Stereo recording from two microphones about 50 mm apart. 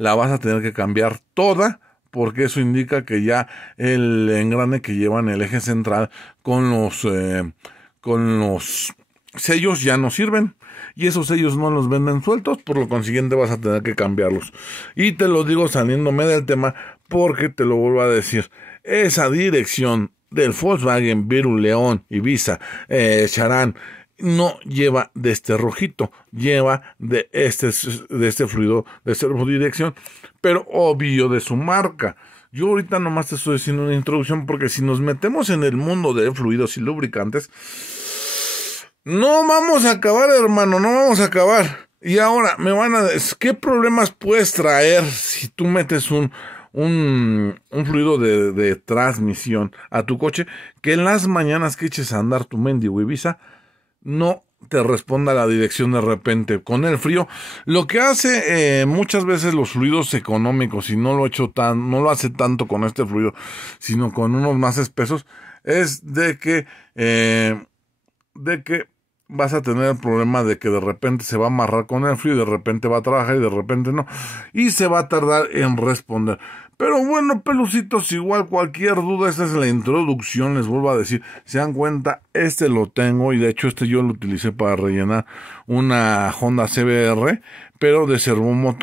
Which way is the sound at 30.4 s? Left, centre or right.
Centre.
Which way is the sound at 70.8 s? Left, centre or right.
Left.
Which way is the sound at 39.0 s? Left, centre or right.
Left.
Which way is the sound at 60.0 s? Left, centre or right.
Centre.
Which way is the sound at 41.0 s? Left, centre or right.
Centre.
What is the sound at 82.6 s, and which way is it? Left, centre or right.
Speech, right.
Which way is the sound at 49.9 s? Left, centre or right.
Centre.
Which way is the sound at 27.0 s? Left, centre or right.
Left.